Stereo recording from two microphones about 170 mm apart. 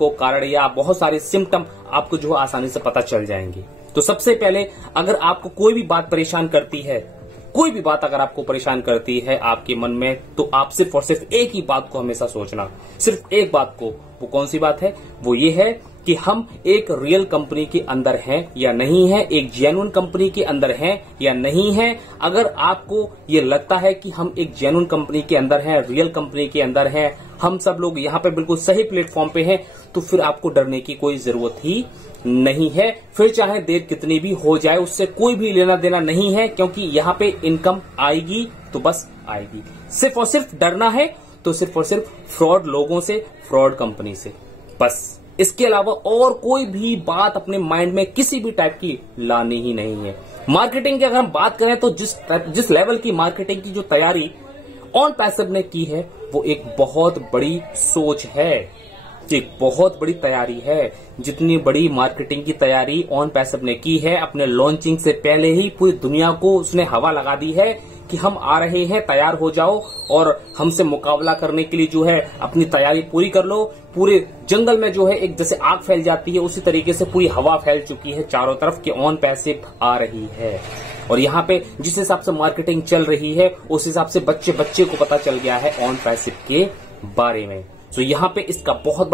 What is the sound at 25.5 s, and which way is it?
Speech, 15° right (ahead or behind).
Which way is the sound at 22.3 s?
15° right (ahead or behind).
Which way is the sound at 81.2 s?
10° right (ahead or behind).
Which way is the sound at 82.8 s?
15° right (ahead or behind).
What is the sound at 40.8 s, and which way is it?
Speech, 10° right (ahead or behind).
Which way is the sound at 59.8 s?
10° right (ahead or behind).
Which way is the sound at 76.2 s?
20° right (ahead or behind).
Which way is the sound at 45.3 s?
10° right (ahead or behind).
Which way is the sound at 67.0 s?
15° right (ahead or behind).